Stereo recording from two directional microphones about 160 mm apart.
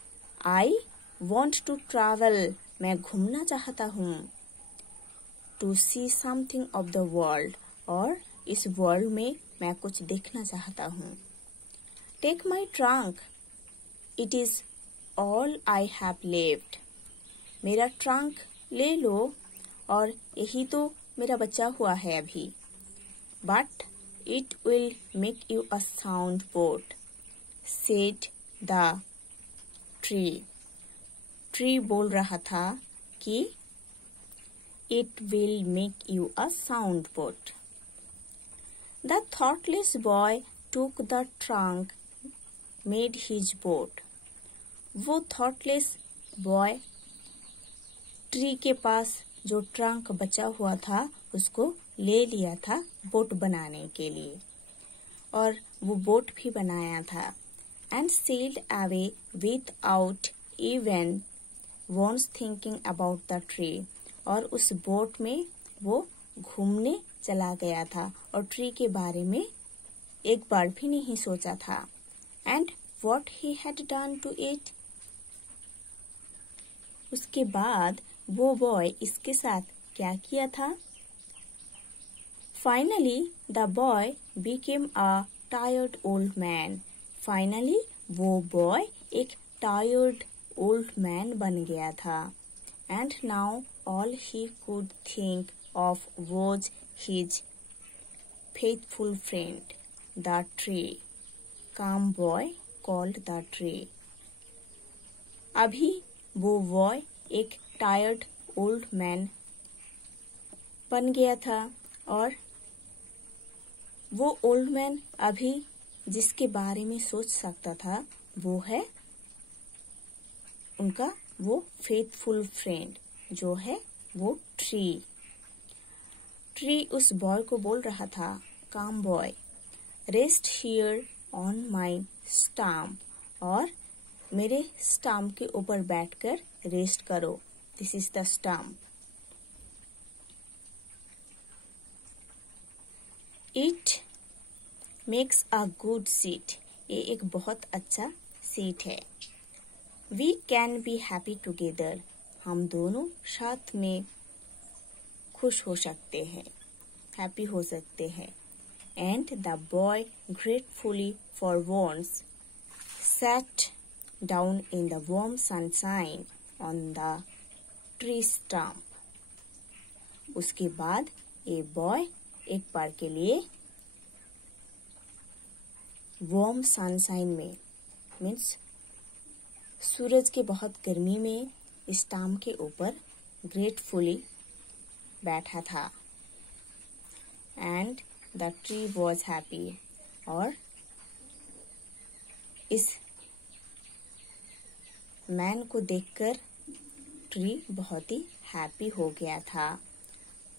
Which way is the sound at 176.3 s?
30° left (ahead or behind).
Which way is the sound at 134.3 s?
35° left (ahead or behind).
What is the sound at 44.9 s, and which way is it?
Speech, 30° left (ahead or behind).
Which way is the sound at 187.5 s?
35° left (ahead or behind).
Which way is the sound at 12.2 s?
35° left (ahead or behind).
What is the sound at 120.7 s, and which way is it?
Speech, 30° left (ahead or behind).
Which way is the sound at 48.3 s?
35° left (ahead or behind).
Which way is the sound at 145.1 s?
35° left (ahead or behind).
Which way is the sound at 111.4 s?
35° left (ahead or behind).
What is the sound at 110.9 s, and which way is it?
Speech, 35° left (ahead or behind).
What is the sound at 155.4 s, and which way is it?
Speech, 35° left (ahead or behind).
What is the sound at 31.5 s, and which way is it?
Speech, 35° left (ahead or behind).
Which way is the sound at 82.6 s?
35° left (ahead or behind).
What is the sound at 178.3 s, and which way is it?
Speech, 30° left (ahead or behind).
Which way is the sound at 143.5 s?
35° left (ahead or behind).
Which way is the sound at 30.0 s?
35° left (ahead or behind).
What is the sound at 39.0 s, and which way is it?
Speech, 35° left (ahead or behind).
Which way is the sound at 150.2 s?
35° left (ahead or behind).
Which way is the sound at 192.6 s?
35° left (ahead or behind).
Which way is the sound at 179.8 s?
30° left (ahead or behind).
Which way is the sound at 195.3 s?
35° left (ahead or behind).